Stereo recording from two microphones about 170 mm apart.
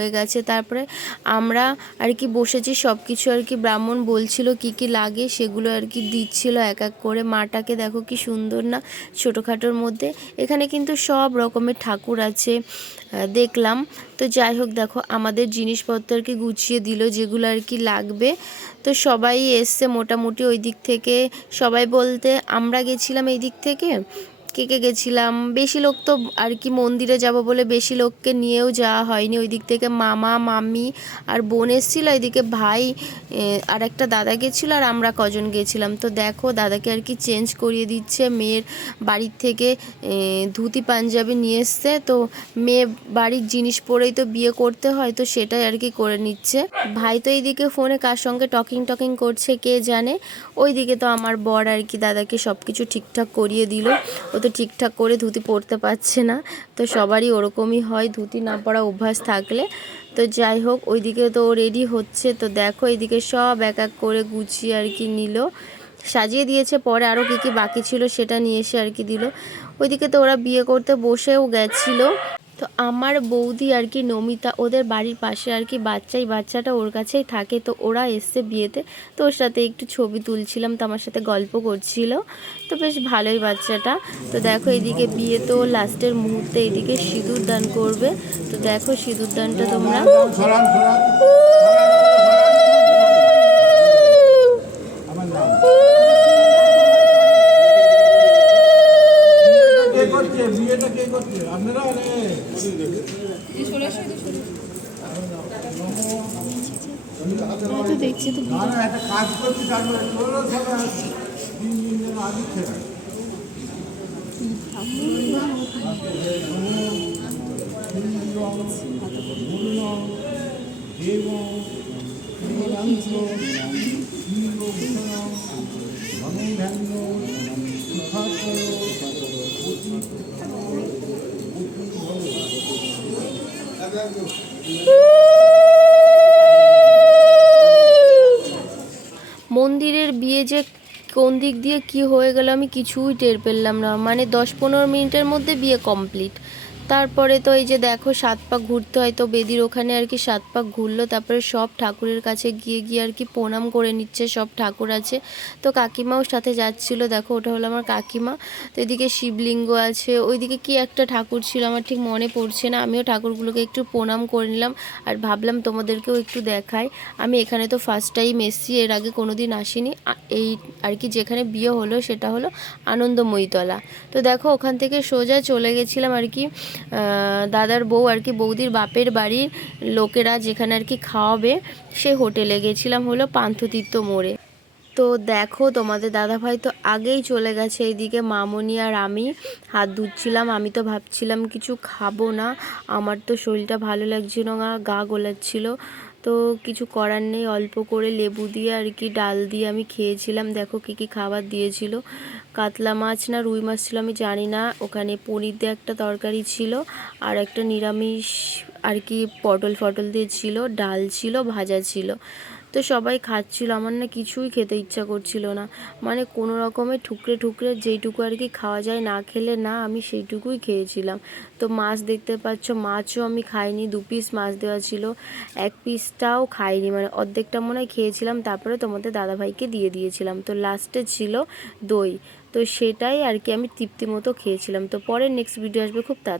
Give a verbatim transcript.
হয়ে গেছে। তারপরে আমরা আর কি বসেছি, সব কিছু আর কি ব্রাহ্মণ বলছিল কি কি লাগে সেগুলো আর কি দিচ্ছিল এক এক করে। মাটাকে দেখো কি সুন্দর না, ছোটোখাটোর মধ্যে। এখানে কিন্তু সব রকমের ঠাকুর আছে দেখলাম। তো যাই হোক, দেখো আমাদের জিনিসপত্র আর কি গুছিয়ে দিল যেগুলো আর কি লাগবে। তো সবাই এসছে মোটামুটি ওই দিক থেকে, সবাই বলতে আমরা গেছিলাম এই দিক থেকে, কে কে গেছিলাম, বেশি লোক তো আর কি মন্দিরে যাব বলে বেশি লোককে নিয়েও যাওয়া হয়নি। ওই দিক থেকে মামা মামি আর বোন এসেছিলো, এদিকে ভাই আর একটা দাদা গেছিলো, আর আমরা কজন গেছিলাম। তো দেখো দাদাকে আর কি চেঞ্জ করিয়ে দিচ্ছে, মেয়ের বাড়ির থেকে ধুতি পাঞ্জাবি নিয়ে এসছে। তো মেয়ে বাড়ির জিনিস পরেই তো বিয়ে করতে হয়, তো সেটাই আর কি করে নিচ্ছে। ভাই তো এইদিকে ফোনে কার সঙ্গে টকিং টকিং করছে কে জানে। ওইদিকে তো আমার বর আর কি দাদাকে সব কিছু ঠিকঠাক করিয়ে দিল। তো ঠিকঠাক করে ধুতি পরতে পারছে না, তো সবারই ওরকমই হয়, ধুতি না পরা অভ্যাস থাকলে। তো যাই হোক, ওইদিকে তো রেডি হচ্ছে। তো দেখো এইদিকে সব এক এক করে গুছিয়ে আর কি নিল, সাজিয়ে দিয়েছে। পরে আরও কী কী বাকি ছিল সেটা নিয়ে এসে আর কি দিল। ওইদিকে তো ওরা বিয়ে করতে বসেও গেছিলো। তো আমার বৌদি আর কি নমিতা, ওদের বাড়ির পাশে আর কি বাচ্চাই বাচ্চাটা ওর কাছেই থাকে। তো ওরা এসছে বিয়েতে, তো ওর সাথে একটু ছবি তুলছিলাম, তো আমার সাথে গল্প করছিল। তো বেশ ভালোই বাচ্চাটা। তো দেখো এইদিকে বিয়ে তো লাস্টের মুহূর্তে এইদিকে সিঁদুর দান করবে। তো দেখো সিঁদুর দানটা তোমরা দেখছি। তো মন্দিরের বিয়ে যে কোন দিক দিয়ে কি হয়ে গেল আমি কিছুই টের পেলাম না। মানে দশ পনেরো মিনিটের মধ্যে বিয়ে কমপ্লিট। তারপরে তো এই যে দেখো সাত পাক ঘুরতে হয়, তো বেদির ওখানে আর কি সাত পাক ঘুরলো। তারপরে সব ঠাকুরের কাছে গিয়ে গিয়ে আর কি প্রণাম করে নিচ্ছে, সব ঠাকুর আছে। তো কাকিমাও সাথে যাচ্ছিলো, দেখো ওটা হলো আমার কাকিমা। তো এদিকে শিবলিঙ্গ আছে, ওইদিকে কি একটা ঠাকুর ছিল আমার ঠিক মনে পড়ছে না। আমিও ঠাকুরগুলোকে একটু প্রণাম করে নিলাম, আর ভাবলাম তোমাদেরকেও একটু দেখাই। আমি এখানে তো ফার্স্ট টাইম এসেছি, এর আগে কোনো দিন আসিনি। এই আর কি যেখানে বিয়ে হলো সেটা হলো আনন্দময়ীতলা। তো দেখো ওখান থেকে সোজা চলে গেছিলাম আর কি দাদার বউ আর কি বৌদির বাপের বাড়ির লোকেরা যেখানে আর কি খাওয়াবে, সে হোটেলে গেছিলাম, হলো পান্থতীর্থ মোড়ে। তো দেখো তোমাদের দাদাভাই তো আগেই চলে গেছে। এইদিকে মামনি আর আমি হাত ধুচ্ছিলাম। আমি তো ভাবছিলাম কিছু খাবো না, আমার তো শরীরটা ভালো লাগছিল না, গা গোলাচ্ছিল। তো কিছু করার নেই, অল্প করে লেবু দিয়ে আর কি ডাল দিয়ে আমি খেয়েছিলাম। দেখো কী কী খাবার দিয়েছিল, কাতলা মাছ না রুই মাছ ছিল আমি জানি না। ওখানে পনির দিয়ে একটা তরকারি ছিল, আর একটা নিরামিষ আর কি পটল ফটল দিয়ে ছিল, ডাল ছিল, ভাজা ছিল। তো সবাই খাচ্ছিল, আমার না কিছুই খেতে ইচ্ছা করছিল না। মানে কোনো রকমের ঠুকরে ঠুকরে যেইটুকু আর কি খাওয়া যায়, না খেলে না, আমি সেইটুকুই খেয়েছিলাম। তো মাছ দেখতে পাচ্ছ, মাছও আমি খাইনি। দু পিস মাছ দেওয়া ছিল, এক পিসটাও খাইনি, মানে অর্ধেকটা মনে হয় খেয়েছিলাম। তারপরে তোমাদের দাদাভাইকে দিয়ে দিয়েছিলাম। তো লাস্টে ছিল দই, তো সেটাই আর কি আমি তৃপ্তি মতো খেয়েছিলাম। তো পরে নেক্সট ভিডিও আসবে খুব তাড়াতাড়ি।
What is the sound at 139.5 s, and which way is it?
Speech, 20° right (ahead or behind).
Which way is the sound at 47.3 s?
20° right (ahead or behind).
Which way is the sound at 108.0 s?
5° left (ahead or behind).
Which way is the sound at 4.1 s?
20° right (ahead or behind).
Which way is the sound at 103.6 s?
50° left (ahead or behind).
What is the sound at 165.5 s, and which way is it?
A woman's voice, 15° right (ahead or behind).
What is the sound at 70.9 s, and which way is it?
Speech, 15° right (ahead or behind).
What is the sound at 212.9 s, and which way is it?
Speech, 10° right (ahead or behind).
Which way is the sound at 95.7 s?
5° left (ahead or behind).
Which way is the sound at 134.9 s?
10° left (ahead or behind).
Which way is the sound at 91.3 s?
Centre (ahead or behind).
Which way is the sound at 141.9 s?
20° right (ahead or behind).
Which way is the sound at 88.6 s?
10° right (ahead or behind).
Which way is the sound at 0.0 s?
15° right (ahead or behind).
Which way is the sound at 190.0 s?
15° right (ahead or behind).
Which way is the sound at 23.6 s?
15° right (ahead or behind).